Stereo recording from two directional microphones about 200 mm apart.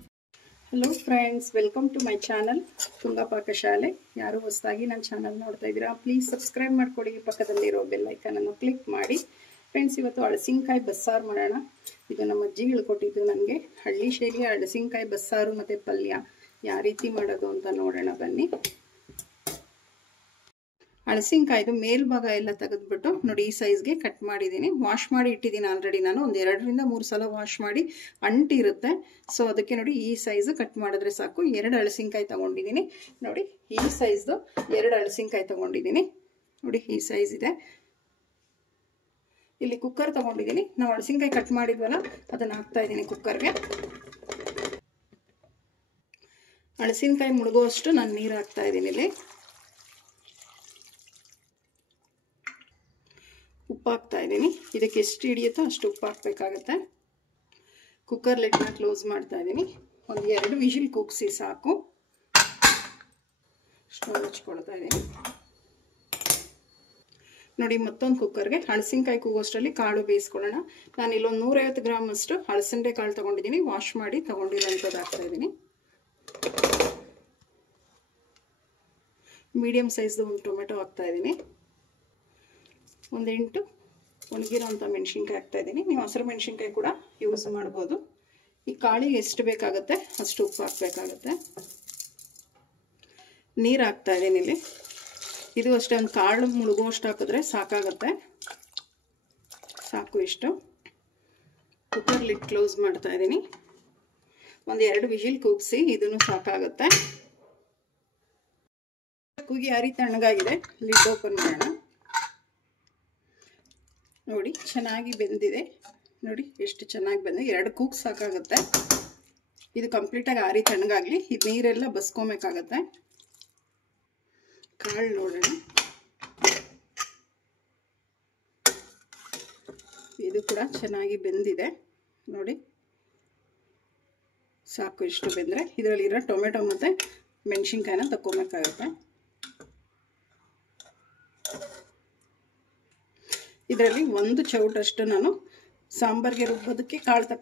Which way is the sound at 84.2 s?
50° left (ahead or behind).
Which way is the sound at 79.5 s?
50° left (ahead or behind).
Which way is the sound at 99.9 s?
45° left (ahead or behind).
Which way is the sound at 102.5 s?
50° left (ahead or behind).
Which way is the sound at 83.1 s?
45° left (ahead or behind).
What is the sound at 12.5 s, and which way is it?
Speech, 50° left (ahead or behind).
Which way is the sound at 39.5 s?
50° left (ahead or behind).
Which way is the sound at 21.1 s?
50° left (ahead or behind).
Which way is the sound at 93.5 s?
45° left (ahead or behind).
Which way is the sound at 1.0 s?
40° left (ahead or behind).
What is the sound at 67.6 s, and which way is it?
Speech, 50° left (ahead or behind).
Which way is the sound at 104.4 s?
50° left (ahead or behind).